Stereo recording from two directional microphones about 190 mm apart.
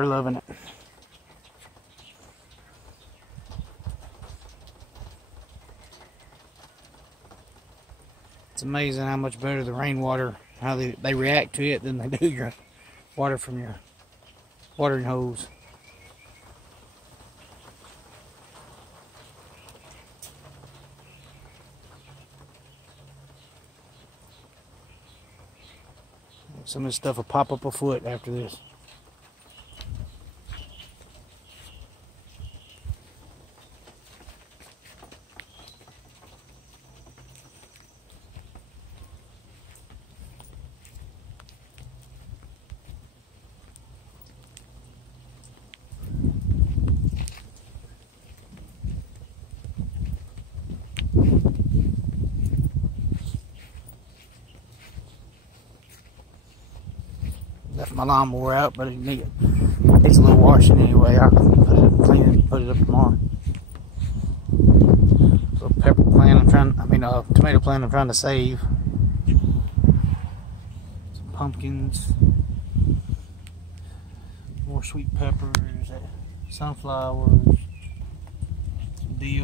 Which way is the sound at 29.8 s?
65° left (ahead or behind).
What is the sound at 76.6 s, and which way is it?
Speech, 15° left (ahead or behind).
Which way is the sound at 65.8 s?
Centre (ahead or behind).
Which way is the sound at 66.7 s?
5° right (ahead or behind).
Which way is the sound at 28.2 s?
10° right (ahead or behind).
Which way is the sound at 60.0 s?
15° right (ahead or behind).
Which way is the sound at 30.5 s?
65° left (ahead or behind).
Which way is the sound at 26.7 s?
Centre (ahead or behind).